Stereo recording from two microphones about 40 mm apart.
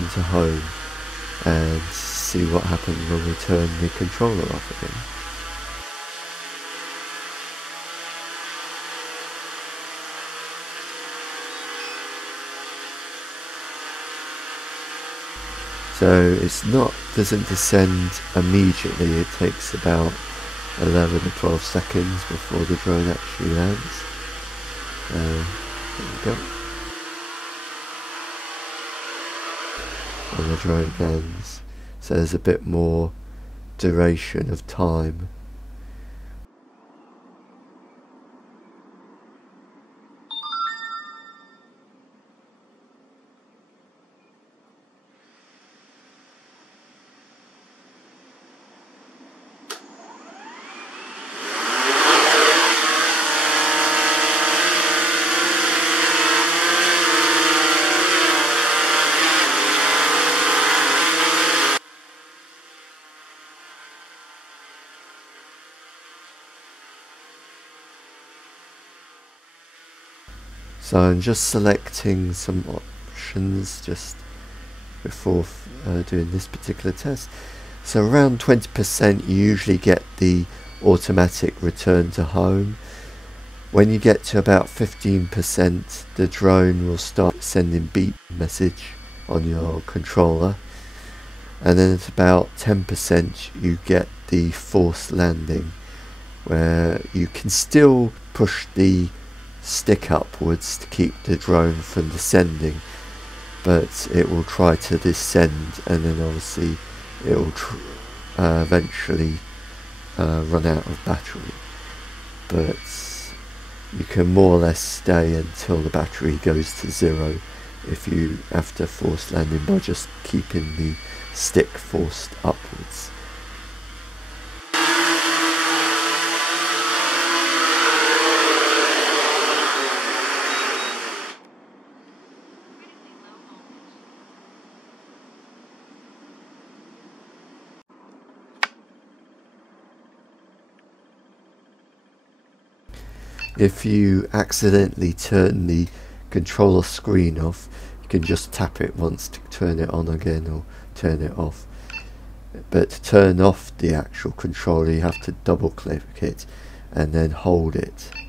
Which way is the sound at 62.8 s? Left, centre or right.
Centre.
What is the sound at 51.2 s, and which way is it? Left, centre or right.
Hair dryer, right.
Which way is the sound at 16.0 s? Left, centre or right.
Centre.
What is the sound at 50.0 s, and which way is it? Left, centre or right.
Vehicle, centre.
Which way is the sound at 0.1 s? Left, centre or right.
Centre.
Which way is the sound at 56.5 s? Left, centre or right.
Right.